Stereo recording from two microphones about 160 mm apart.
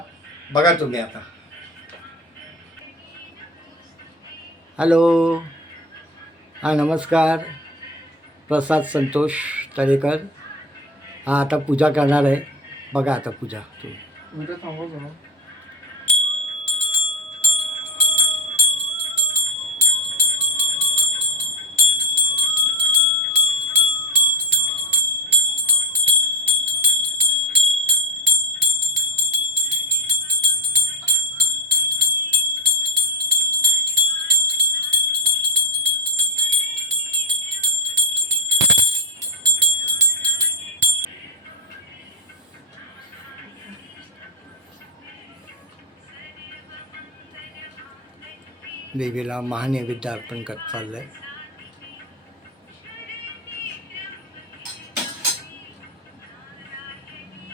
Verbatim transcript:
बघा तुम्ही आता. हॅलो, हां नमस्कार. प्रसाद संतोष तळेकर. हां आता पूजा करणार आहे. बघा आता पूजा तुम्ही. देवीला महानैवेद्य अर्पण करत चाललं आहे.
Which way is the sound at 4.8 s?
5° right (ahead or behind).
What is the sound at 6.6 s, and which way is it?
Speech, 5° right (ahead or behind).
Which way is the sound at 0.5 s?
25° left (ahead or behind).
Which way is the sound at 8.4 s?
10° right (ahead or behind).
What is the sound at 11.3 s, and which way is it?
Speech, 10° right (ahead or behind).